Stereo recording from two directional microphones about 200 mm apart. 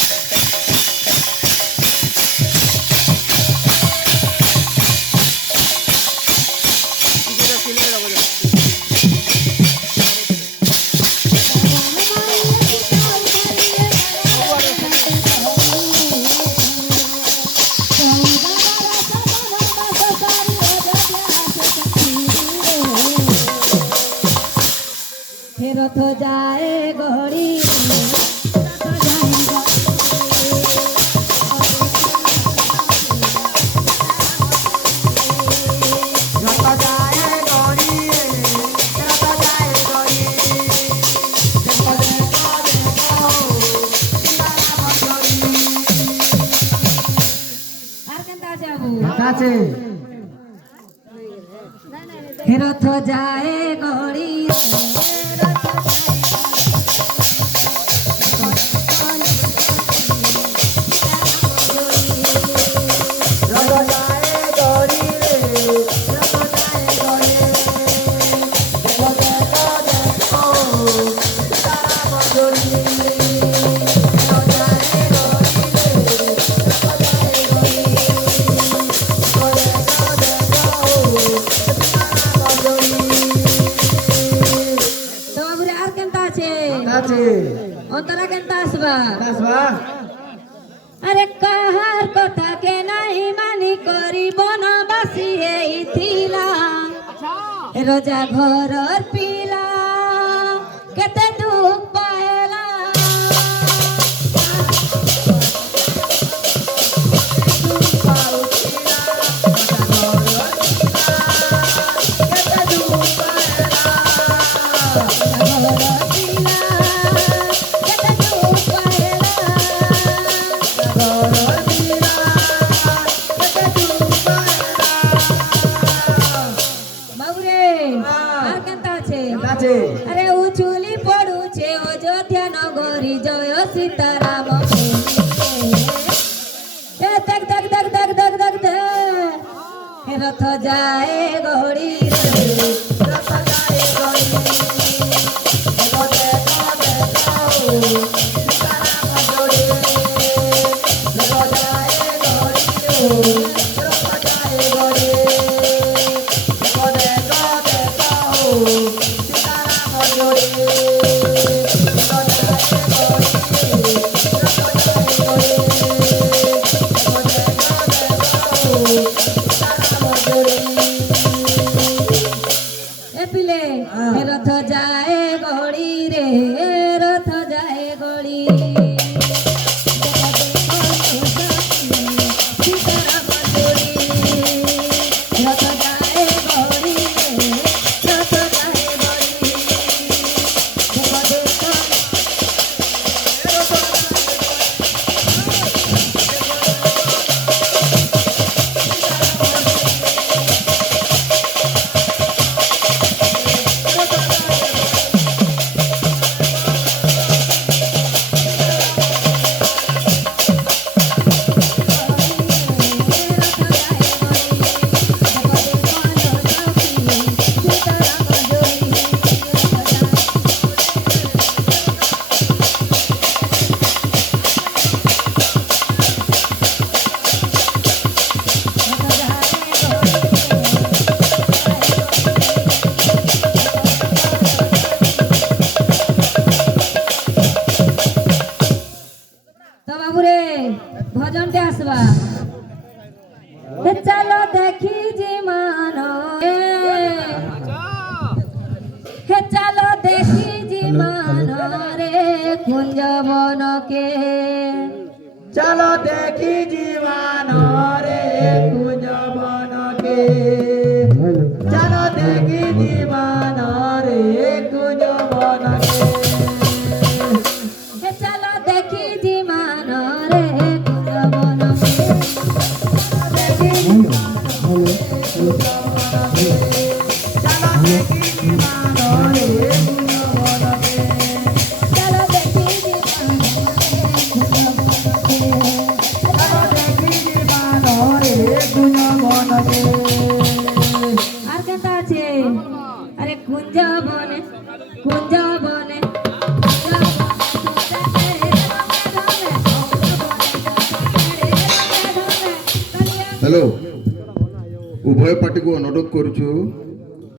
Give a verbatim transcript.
रथ जाए गड़ी रथ जाए गड़ी अंतरा केंता आसबा आसबा अरे कहार कथा के नहीं मानी करी बनवासी हे थिला रोजा घर पिला केते दुख पाएला अरे उछुली पड़ू छे अयोध्या नगरी जय सीताराम दग दग दग दग दग दग दग रथ जाए गड़ी रथ जाए गड़ी ए पिले रथ जाए गड़ी रे रथ जाए गड़ी भजन टे आसवा चलो देखी जी मानो हे चलो देखी जी मानो रे कुंज वन के चलो देखी जी मानो रे कुंज वन के चलो देखी जी मानो रे कुंज वन के हे चलो देखी जी मानो रे अरे कुंज बने कुंज बने हेलो उभय पार्टी को अनुरोध करुछु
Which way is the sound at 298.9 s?
Centre (ahead or behind).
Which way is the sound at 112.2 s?
5° right (ahead or behind).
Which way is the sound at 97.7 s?
55° right (ahead or behind).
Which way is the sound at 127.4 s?
55° right (ahead or behind).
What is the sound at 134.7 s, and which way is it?
Music, 10° right (ahead or behind).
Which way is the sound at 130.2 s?
55° right (ahead or behind).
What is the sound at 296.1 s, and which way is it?
Music, centre (ahead or behind).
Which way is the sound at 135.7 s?
10° right (ahead or behind).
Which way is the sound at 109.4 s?
10° right (ahead or behind).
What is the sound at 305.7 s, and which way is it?
A man's voice, 50° right (ahead or behind).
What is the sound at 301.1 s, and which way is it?
Music, 5° right (ahead or behind).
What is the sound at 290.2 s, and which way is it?
Music, 30° right (ahead or behind).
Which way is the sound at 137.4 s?
55° right (ahead or behind).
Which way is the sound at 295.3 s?
45° right (ahead or behind).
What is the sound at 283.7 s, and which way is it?
Music, 35° right (ahead or behind).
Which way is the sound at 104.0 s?
5° right (ahead or behind).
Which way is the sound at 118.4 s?
10° right (ahead or behind).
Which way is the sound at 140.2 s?
55° right (ahead or behind).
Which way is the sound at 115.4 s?
5° right (ahead or behind).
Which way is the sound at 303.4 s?
55° right (ahead or behind).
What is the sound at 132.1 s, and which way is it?
Music, 55° right (ahead or behind).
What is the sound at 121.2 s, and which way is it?
Music, 5° right (ahead or behind).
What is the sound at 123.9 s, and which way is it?
Music, 5° right (ahead or behind).